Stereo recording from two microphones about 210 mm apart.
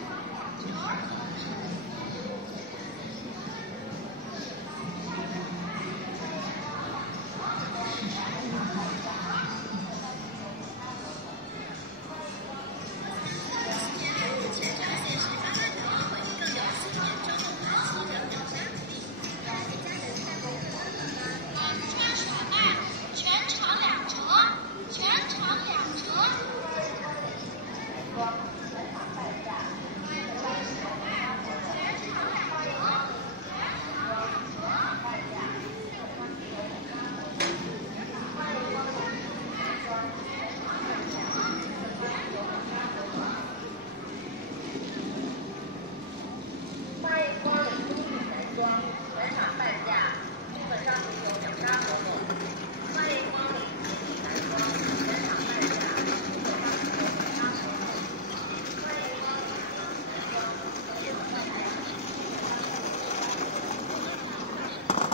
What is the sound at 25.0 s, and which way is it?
Children playing, 50° right (ahead or behind).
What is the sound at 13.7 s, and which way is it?
Music, 55° right (ahead or behind).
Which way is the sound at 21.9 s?
60° right (ahead or behind).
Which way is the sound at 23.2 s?
55° right (ahead or behind).